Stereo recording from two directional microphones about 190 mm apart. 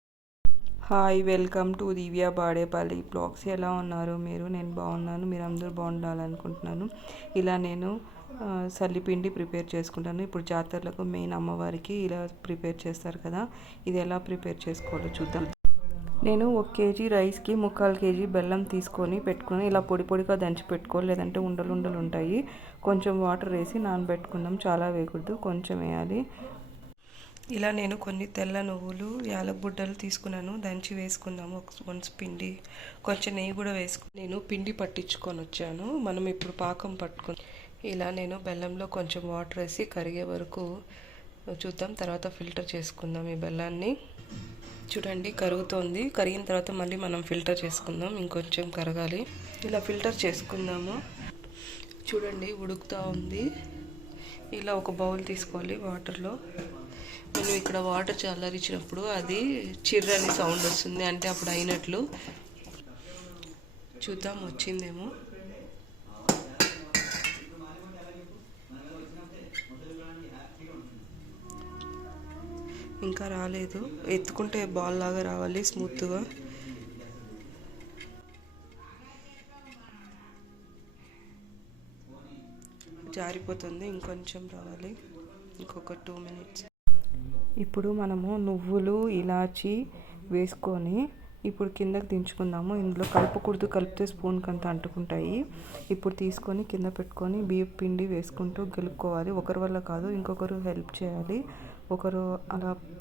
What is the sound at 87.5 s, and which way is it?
Speech, 10° right (ahead or behind).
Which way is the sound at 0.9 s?
Centre (ahead or behind).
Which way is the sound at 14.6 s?
35° left (ahead or behind).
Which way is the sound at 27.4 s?
Centre (ahead or behind).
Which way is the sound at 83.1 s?
5° right (ahead or behind).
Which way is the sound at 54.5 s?
5° left (ahead or behind).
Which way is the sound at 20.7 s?
10° right (ahead or behind).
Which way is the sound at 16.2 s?
10° right (ahead or behind).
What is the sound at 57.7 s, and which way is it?
A woman's voice, centre (ahead or behind).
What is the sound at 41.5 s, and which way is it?
A woman's voice, 5° left (ahead or behind).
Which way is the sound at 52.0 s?
20° left (ahead or behind).